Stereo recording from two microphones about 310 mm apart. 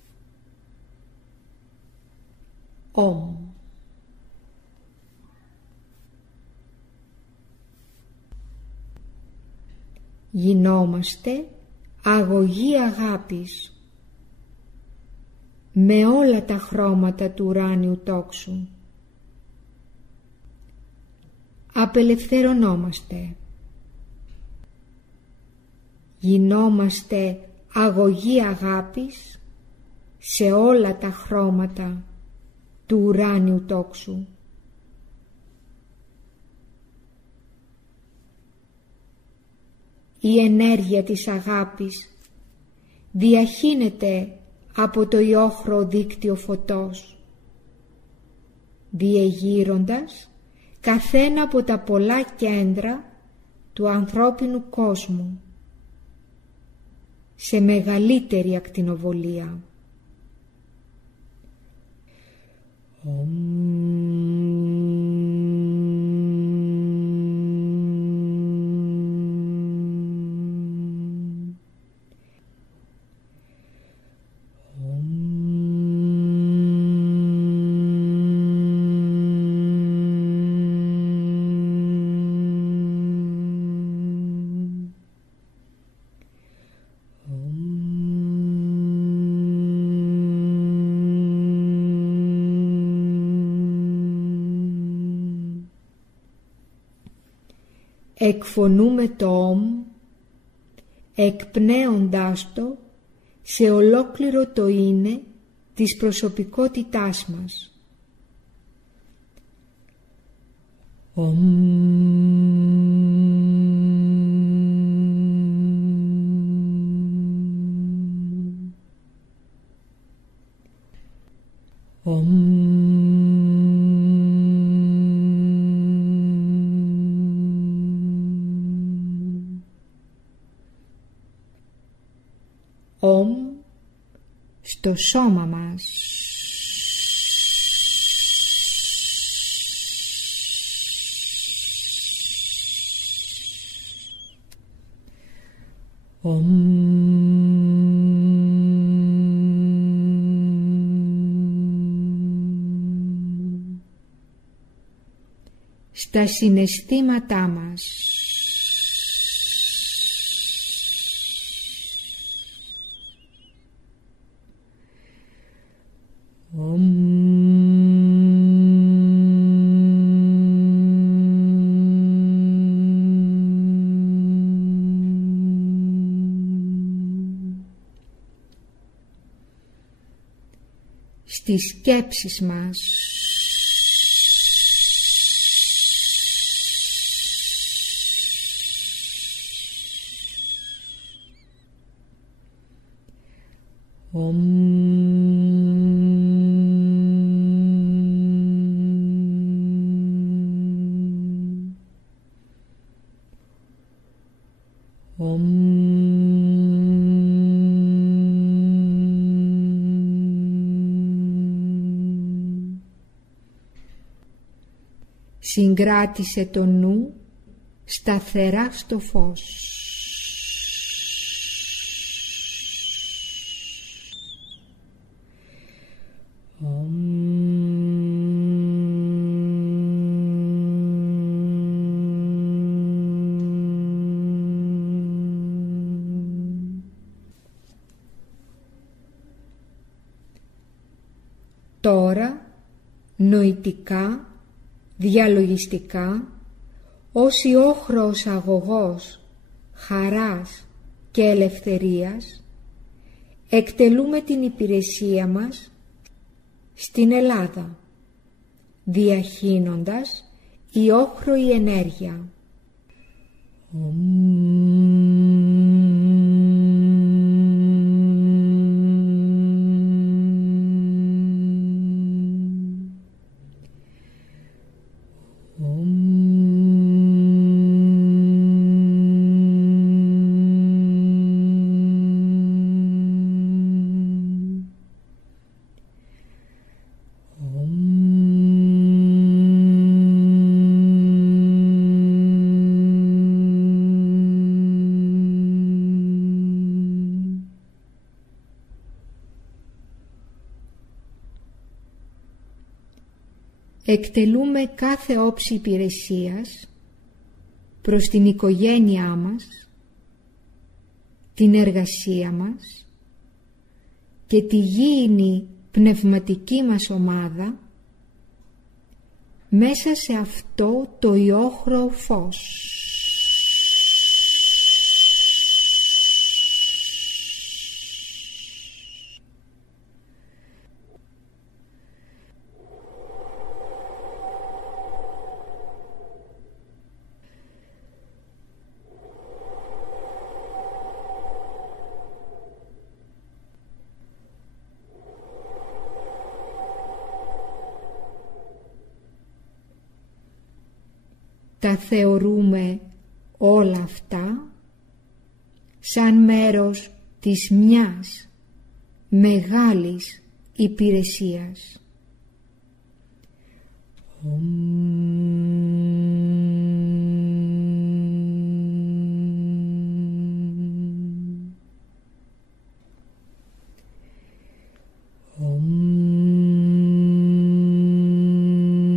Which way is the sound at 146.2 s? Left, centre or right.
Right.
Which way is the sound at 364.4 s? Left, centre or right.
Right.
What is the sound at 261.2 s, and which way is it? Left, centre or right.
A woman's voice, centre.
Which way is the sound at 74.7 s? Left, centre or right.
Right.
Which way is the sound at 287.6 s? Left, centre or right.
Right.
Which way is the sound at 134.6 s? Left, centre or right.
Right.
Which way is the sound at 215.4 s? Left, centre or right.
Right.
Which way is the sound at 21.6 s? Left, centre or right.
Right.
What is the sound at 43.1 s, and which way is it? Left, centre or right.
A woman's voice, right.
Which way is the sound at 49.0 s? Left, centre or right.
Centre.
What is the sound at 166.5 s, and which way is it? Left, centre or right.
Mantra, right.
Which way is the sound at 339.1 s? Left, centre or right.
Right.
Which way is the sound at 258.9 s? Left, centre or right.
Centre.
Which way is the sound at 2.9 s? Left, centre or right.
Right.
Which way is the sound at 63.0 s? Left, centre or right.
Right.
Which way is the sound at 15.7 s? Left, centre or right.
Right.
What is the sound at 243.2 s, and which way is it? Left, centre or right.
A woman's voice, centre.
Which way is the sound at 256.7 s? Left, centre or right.
Centre.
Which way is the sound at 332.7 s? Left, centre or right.
Right.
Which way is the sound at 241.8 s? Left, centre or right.
Centre.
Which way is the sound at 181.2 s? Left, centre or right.
Right.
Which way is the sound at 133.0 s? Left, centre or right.
Right.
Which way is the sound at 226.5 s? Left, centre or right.
Right.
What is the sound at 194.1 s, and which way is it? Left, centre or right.
Mantra, right.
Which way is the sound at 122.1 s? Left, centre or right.
Right.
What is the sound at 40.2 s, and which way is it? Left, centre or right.
A woman's voice, right.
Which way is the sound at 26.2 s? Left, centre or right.
Right.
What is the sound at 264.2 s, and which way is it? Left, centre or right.
Humming, right.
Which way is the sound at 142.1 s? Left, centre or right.
Right.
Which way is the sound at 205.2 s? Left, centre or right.
Right.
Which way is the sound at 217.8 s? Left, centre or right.
Right.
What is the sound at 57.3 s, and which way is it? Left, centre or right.
A woman's voice, right.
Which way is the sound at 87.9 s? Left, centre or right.
Centre.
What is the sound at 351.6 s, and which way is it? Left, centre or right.
A woman's voice, right.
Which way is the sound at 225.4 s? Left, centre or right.
Centre.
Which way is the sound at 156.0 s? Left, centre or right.
Right.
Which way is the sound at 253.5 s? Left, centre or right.
Centre.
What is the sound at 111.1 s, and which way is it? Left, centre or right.
Mantra, right.